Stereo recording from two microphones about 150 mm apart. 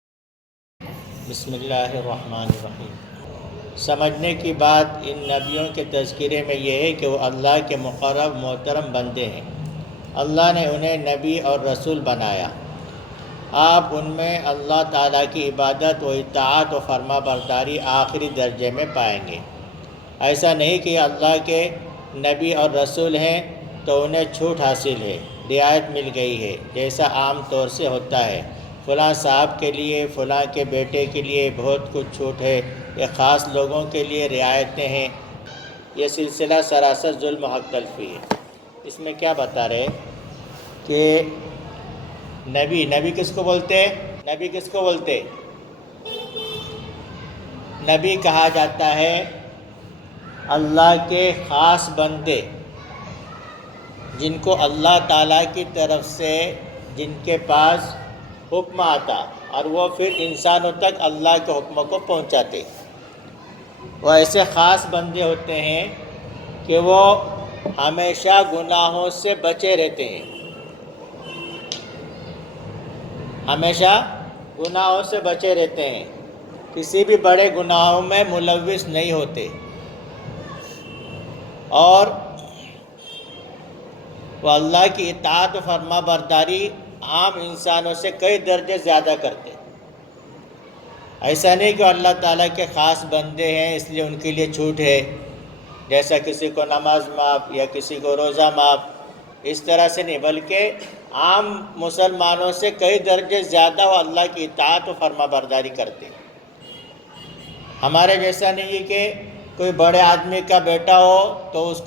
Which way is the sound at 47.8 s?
50° left (ahead or behind).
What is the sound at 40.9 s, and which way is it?
Speech, 20° left (ahead or behind).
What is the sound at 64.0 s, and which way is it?
A man's voice, 25° left (ahead or behind).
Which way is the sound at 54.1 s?
40° left (ahead or behind).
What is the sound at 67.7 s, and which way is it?
Speech, 40° left (ahead or behind).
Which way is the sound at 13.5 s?
40° left (ahead or behind).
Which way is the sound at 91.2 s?
45° left (ahead or behind).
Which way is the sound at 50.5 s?
20° left (ahead or behind).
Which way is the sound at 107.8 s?
50° left (ahead or behind).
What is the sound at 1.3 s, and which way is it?
Speech, 45° left (ahead or behind).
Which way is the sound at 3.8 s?
40° left (ahead or behind).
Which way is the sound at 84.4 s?
45° left (ahead or behind).